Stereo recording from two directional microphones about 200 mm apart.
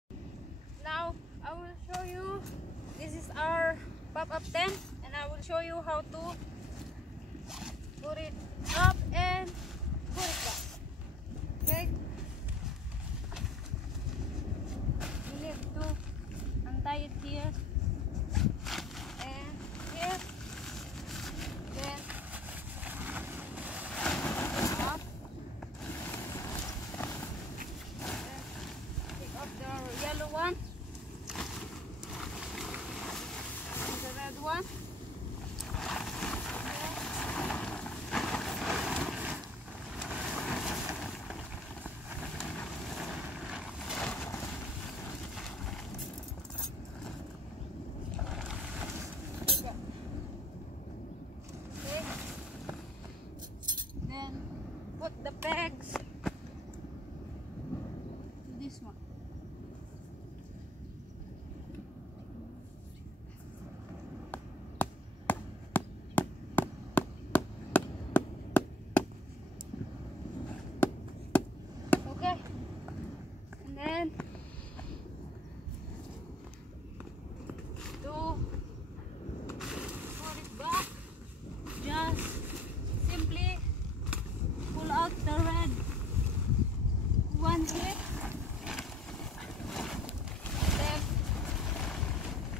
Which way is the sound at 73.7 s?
Centre (ahead or behind).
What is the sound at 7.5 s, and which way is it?
Speech, centre (ahead or behind).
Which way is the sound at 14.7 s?
5° right (ahead or behind).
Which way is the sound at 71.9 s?
5° left (ahead or behind).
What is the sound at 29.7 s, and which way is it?
Boat, centre (ahead or behind).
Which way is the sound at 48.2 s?
Centre (ahead or behind).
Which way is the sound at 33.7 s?
10° left (ahead or behind).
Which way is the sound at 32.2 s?
Centre (ahead or behind).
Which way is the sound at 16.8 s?
Centre (ahead or behind).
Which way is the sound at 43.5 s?
Centre (ahead or behind).